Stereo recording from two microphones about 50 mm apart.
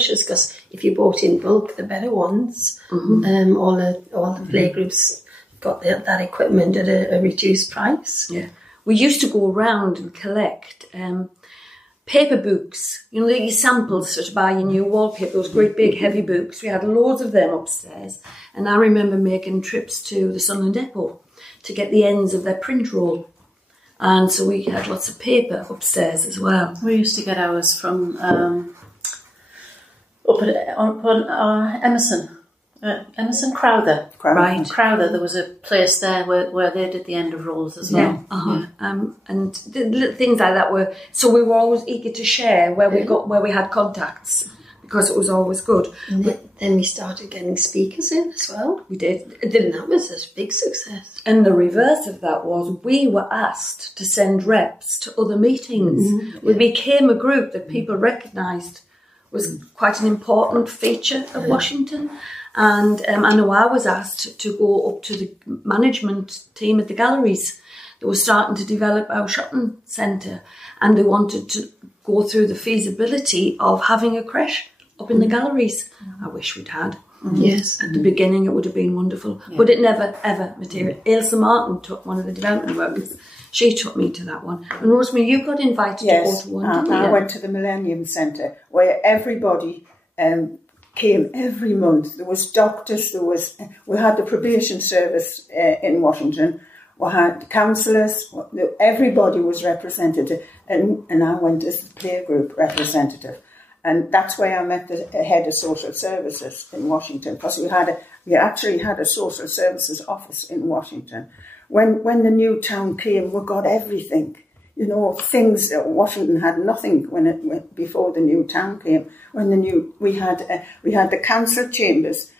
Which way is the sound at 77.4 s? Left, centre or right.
Centre.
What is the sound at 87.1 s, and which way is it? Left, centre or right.
Speech, left.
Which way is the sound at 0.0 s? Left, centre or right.
Right.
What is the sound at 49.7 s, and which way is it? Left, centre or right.
Speech, right.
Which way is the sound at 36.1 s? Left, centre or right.
Centre.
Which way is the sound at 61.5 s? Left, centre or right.
Centre.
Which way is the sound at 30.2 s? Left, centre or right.
Centre.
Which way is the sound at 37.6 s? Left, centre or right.
Right.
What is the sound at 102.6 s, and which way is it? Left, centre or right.
Speech, left.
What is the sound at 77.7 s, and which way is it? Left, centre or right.
Speech, centre.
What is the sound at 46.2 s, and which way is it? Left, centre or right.
Speech, centre.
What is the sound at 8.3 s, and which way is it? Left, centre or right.
A woman's voice, centre.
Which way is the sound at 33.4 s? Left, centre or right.
Centre.